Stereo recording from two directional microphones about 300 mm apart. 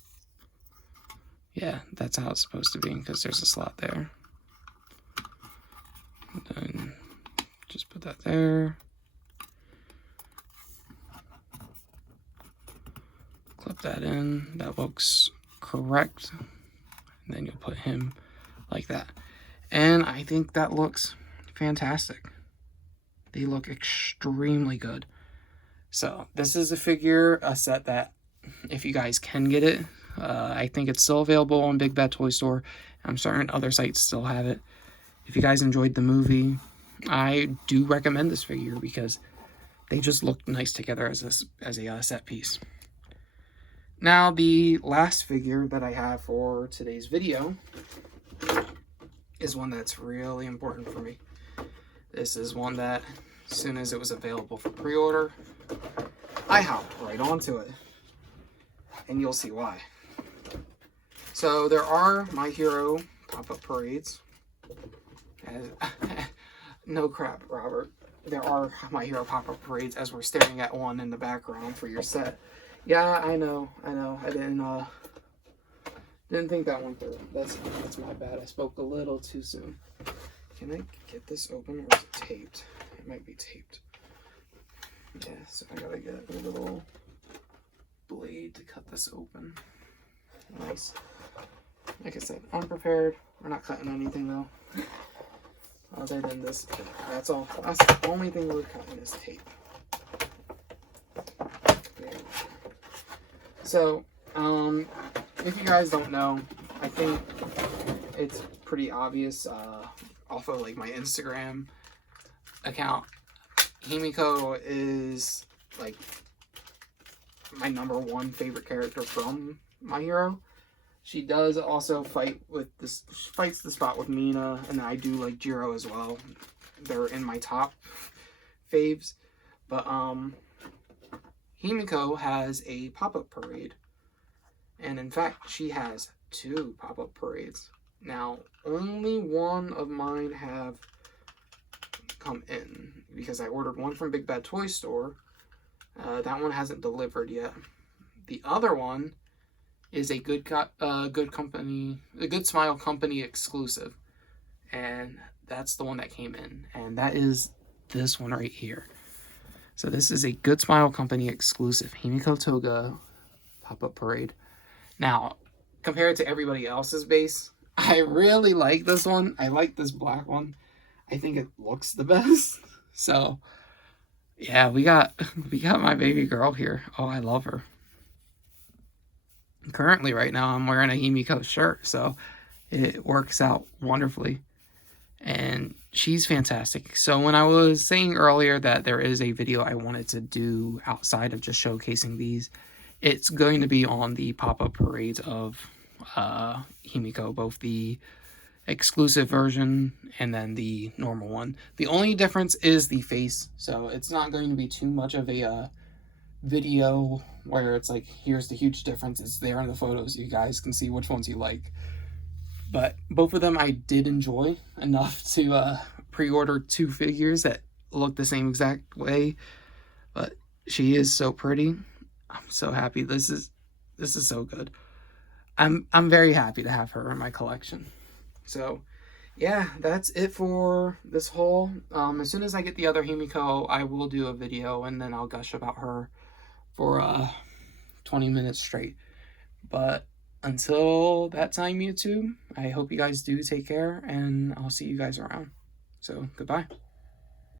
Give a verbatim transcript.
Yeah, that's how it's supposed to be, because there's a slot there. And then just put that there. Clip that in. That looks correct. And then you'll put him like that. And I think that looks fantastic. They look extremely good. So this is a figure, a set that if you guys can get it, uh, I think it's still available on Big Bad Toy Store. I'm certain other sites still have it. If you guys enjoyed the movie, I do recommend this figure because they just look nice together as a, as a uh, set piece. Now, the last figure that I have for today's video is one that's really important for me. This is one that, as soon as it was available for pre-order, I hopped right onto it. And you'll see why. So, there are My Hero pop-up parades. As, no crap, Robert. There are My Hero pop-up parades as we're staring at one in the background for your set. Yeah, I know, I know. I didn't, uh, didn't think that one through. That's, that's my bad. I spoke a little too soon. Can I get this open, or is it taped? It might be taped. Yeah, so I gotta get a little blade to cut this open. Nice. Like I said, unprepared. We're not cutting anything though. Other than this, that's all. That's the only thing we're cutting is tape. So, um, if you guys don't know, I think it's pretty obvious, uh, off of like my Instagram account, Himiko is like my number one favorite character from My Hero. She does also fight with this, fights the spot with Mina, and I do like Jiro as well. They're in my top faves, but um, Himiko has a pop-up parade, and in fact, she has two pop-up parades. Now, only one of mine have come in, because I ordered one from Big Bad Toy Store. Uh, that one hasn't delivered yet. The other one is a good co uh, good company, a Good Smile company exclusive, and that's the one that came in, and that is this one right here. So this is a Good Smile company exclusive Himiko Toga pop-up parade. Now, compared to everybody else's base, I really like this one. I like this black one. I think it looks the best. So, yeah, we got we got my baby girl here. Oh, I love her. Currently, right now, I'm wearing a Himiko shirt, so it works out wonderfully. And she's fantastic. So when I was saying earlier that there is a video I wanted to do outside of just showcasing these, it's going to be on the pop-up parades of uh, Himiko, both the exclusive version and then the normal one. The only difference is the face, so it's not going to be too much of a uh, video where it's like, here's the huge difference. It's there in the photos. You guys can see which ones you like. But both of them I did enjoy enough to uh, pre-order two figures that look the same exact way. But she is so pretty. I'm so happy. This is this is so good. I'm I'm very happy to have her in my collection. So yeah, that's it for this haul. Um, as soon as I get the other Himiko, I will do a video and then I'll gush about her for uh, twenty minutes straight. But until that time, YouTube, I hope you guys do take care, and I'll see you guys around. So, goodbye.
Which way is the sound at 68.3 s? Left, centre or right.
Centre.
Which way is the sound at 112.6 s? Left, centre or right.
Centre.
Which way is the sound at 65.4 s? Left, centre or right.
Centre.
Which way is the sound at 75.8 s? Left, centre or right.
Centre.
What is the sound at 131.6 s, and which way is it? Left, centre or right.
Speech, centre.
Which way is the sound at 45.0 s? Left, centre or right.
Centre.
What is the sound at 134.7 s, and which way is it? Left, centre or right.
A man's voice, centre.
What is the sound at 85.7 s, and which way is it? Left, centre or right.
Speech, centre.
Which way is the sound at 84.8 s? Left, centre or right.
Centre.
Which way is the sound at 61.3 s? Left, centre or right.
Centre.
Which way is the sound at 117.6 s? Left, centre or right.
Centre.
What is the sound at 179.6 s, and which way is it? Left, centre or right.
Speech, centre.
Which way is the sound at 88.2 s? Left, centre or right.
Centre.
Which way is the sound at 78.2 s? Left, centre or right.
Right.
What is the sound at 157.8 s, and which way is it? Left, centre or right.
Speech, centre.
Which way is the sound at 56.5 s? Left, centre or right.
Centre.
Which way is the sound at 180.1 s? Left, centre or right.
Centre.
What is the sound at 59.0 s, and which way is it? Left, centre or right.
Speech, centre.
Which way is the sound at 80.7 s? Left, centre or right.
Centre.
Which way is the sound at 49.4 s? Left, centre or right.
Centre.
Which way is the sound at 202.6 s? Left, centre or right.
Centre.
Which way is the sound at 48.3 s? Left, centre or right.
Centre.